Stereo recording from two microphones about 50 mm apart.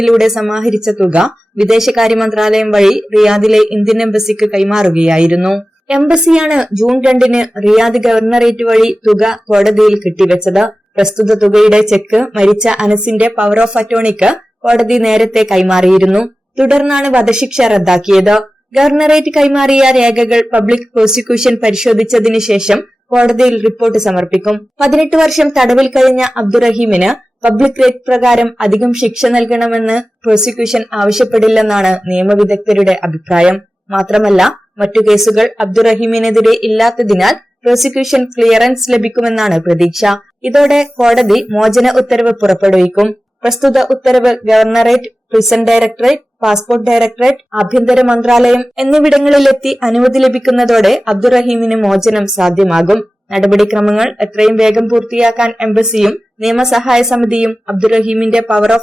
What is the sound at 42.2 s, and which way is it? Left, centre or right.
Speech, centre.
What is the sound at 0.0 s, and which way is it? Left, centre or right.
Speech, centre.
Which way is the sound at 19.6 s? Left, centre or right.
Centre.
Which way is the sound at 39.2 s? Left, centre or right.
Centre.